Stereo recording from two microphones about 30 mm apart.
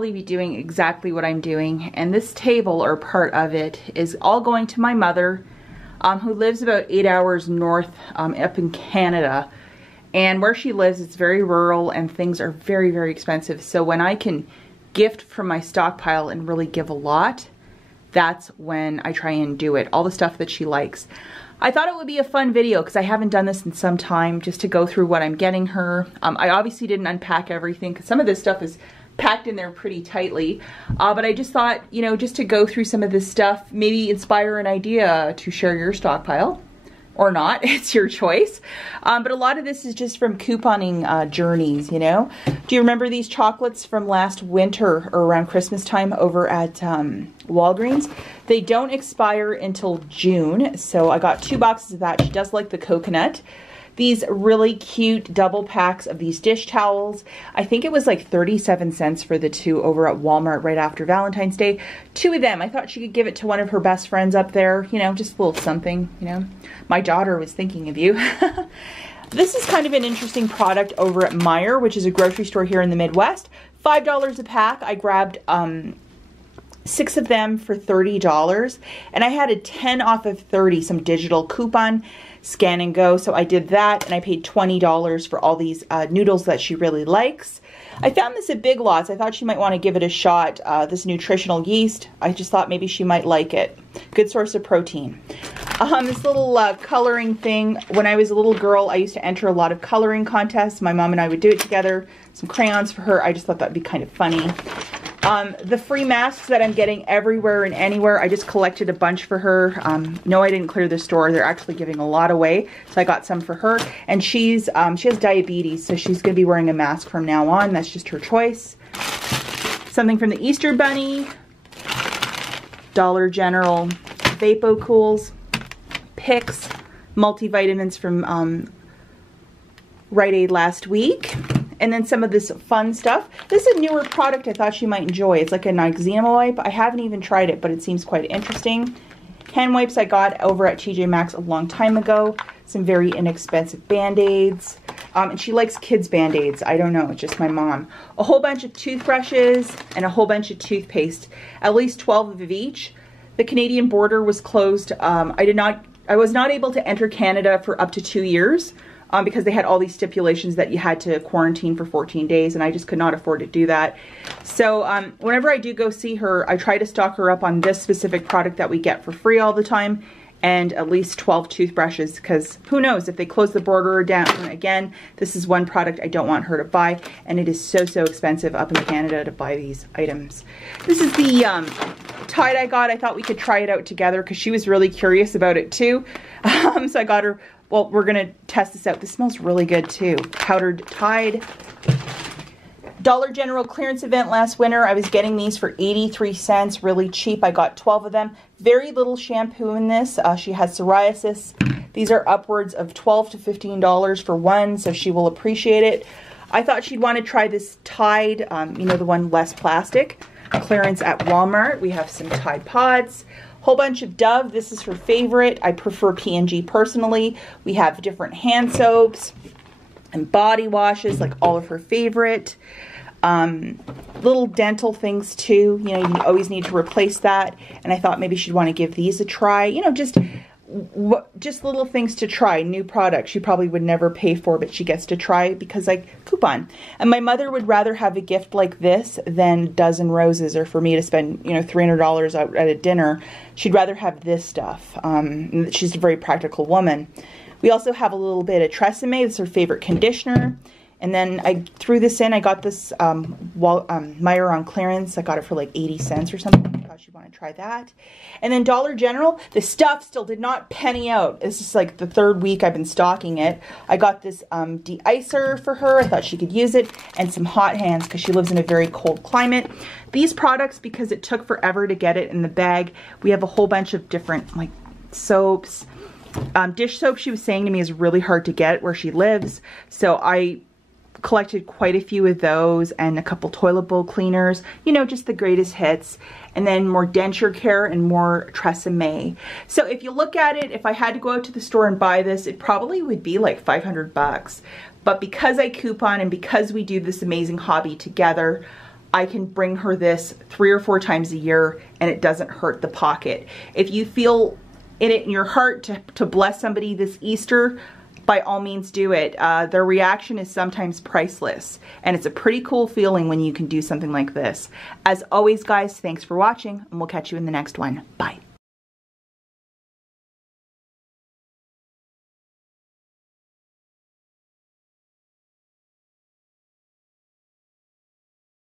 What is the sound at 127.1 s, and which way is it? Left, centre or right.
Speech, centre.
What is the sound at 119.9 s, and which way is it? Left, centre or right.
Speech, centre.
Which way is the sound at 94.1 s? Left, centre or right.
Centre.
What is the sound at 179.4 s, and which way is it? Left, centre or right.
Speech, centre.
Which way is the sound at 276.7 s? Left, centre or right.
Right.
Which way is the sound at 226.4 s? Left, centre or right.
Right.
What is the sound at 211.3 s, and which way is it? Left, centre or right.
A woman's voice, centre.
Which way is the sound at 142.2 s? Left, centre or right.
Centre.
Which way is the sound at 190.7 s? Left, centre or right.
Right.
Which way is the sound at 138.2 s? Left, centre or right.
Centre.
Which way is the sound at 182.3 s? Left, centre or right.
Centre.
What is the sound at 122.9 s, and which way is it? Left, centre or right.
Speech, centre.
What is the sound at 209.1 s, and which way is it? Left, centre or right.
A woman's voice, centre.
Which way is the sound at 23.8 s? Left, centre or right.
Centre.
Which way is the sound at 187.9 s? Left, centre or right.
Centre.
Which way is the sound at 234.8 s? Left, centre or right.
Right.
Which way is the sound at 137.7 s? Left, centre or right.
Right.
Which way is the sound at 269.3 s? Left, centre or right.
Right.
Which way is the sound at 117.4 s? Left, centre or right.
Centre.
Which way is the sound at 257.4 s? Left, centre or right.
Right.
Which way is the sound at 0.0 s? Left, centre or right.
Right.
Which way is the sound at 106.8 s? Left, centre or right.
Centre.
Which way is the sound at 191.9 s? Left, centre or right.
Right.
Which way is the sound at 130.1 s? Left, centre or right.
Centre.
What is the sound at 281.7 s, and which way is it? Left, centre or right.
Speech, right.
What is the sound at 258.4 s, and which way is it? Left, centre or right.
Speech, right.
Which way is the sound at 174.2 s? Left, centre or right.
Centre.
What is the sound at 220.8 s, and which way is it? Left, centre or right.
A woman's voice, right.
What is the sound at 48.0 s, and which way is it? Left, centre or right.
A woman's voice, right.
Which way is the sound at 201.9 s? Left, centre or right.
Centre.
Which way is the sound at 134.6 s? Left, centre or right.
Centre.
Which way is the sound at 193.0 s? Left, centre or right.
Centre.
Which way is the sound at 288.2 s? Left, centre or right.
Centre.